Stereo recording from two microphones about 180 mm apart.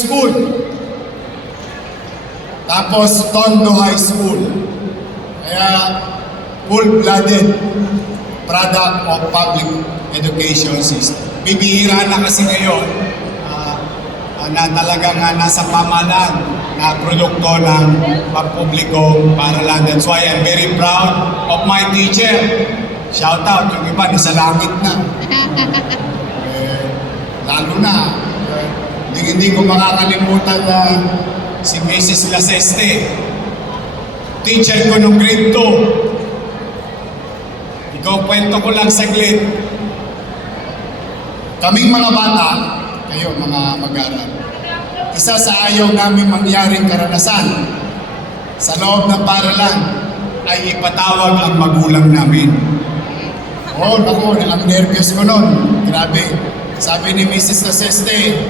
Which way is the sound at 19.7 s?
15° left (ahead or behind).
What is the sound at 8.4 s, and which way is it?
A man's voice, 15° left (ahead or behind).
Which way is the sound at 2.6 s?
15° left (ahead or behind).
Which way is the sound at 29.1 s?
15° left (ahead or behind).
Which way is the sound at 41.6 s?
15° left (ahead or behind).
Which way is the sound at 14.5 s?
15° left (ahead or behind).